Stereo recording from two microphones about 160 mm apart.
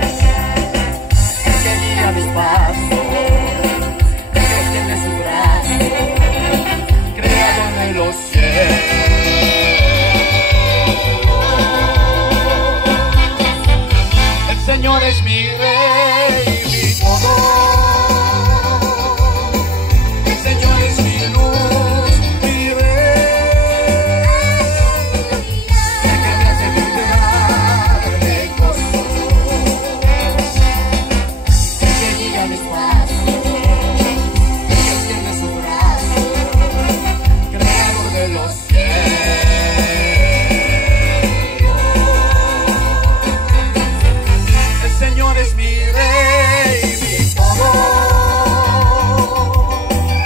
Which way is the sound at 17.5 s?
60° left (ahead or behind).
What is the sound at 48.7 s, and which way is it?
Music, 50° left (ahead or behind).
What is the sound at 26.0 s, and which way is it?
Music, 65° left (ahead or behind).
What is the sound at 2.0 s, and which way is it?
Music, 55° left (ahead or behind).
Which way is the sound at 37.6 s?
70° left (ahead or behind).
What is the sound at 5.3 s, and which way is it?
Music, 60° left (ahead or behind).